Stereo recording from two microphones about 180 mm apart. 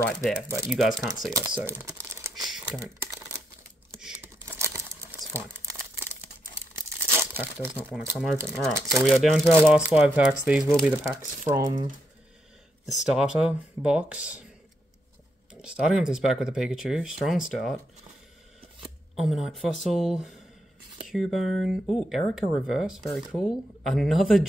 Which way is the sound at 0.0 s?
5° left (ahead or behind).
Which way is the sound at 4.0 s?
15° right (ahead or behind).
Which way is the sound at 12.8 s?
Centre (ahead or behind).